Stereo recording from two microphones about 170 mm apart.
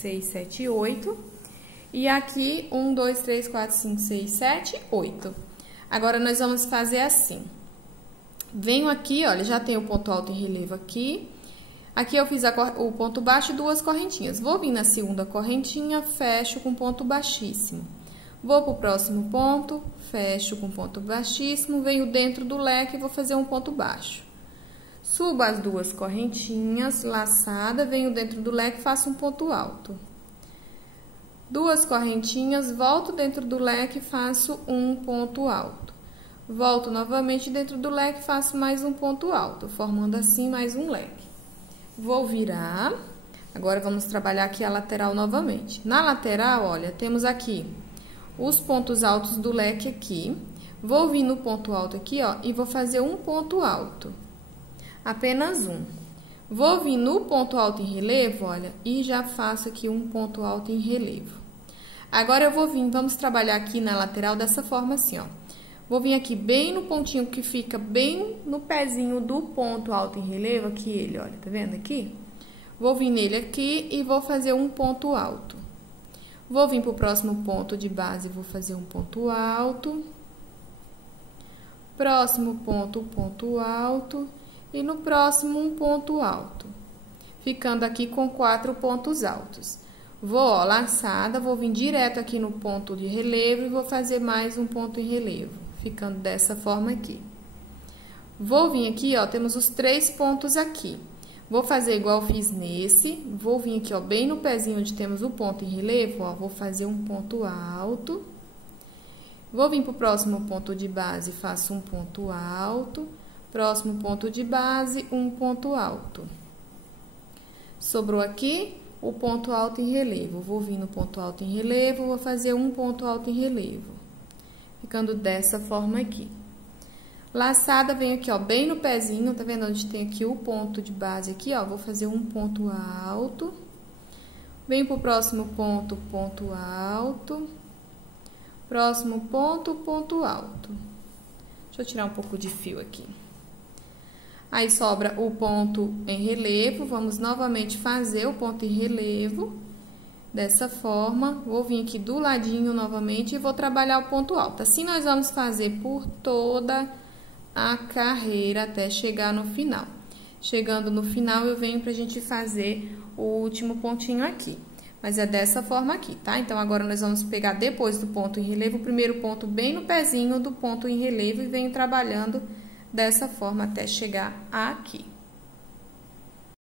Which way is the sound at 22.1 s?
30° right (ahead or behind).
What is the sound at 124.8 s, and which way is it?
A woman's voice, 25° right (ahead or behind).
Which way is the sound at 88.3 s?
25° right (ahead or behind).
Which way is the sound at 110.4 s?
25° right (ahead or behind).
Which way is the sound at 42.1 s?
30° right (ahead or behind).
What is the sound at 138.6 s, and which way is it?
A woman's voice, 25° right (ahead or behind).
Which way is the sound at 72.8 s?
30° right (ahead or behind).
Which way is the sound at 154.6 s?
25° right (ahead or behind).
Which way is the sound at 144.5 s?
25° right (ahead or behind).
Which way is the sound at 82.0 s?
30° right (ahead or behind).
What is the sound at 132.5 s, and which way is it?
A woman's voice, 25° right (ahead or behind).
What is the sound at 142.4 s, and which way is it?
A woman's voice, 45° right (ahead or behind).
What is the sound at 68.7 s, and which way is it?
A woman's voice, 10° right (ahead or behind).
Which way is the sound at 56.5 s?
30° right (ahead or behind).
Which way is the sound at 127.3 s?
25° right (ahead or behind).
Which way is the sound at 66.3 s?
25° right (ahead or behind).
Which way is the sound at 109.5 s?
25° right (ahead or behind).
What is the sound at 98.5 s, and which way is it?
A woman's voice, 30° right (ahead or behind).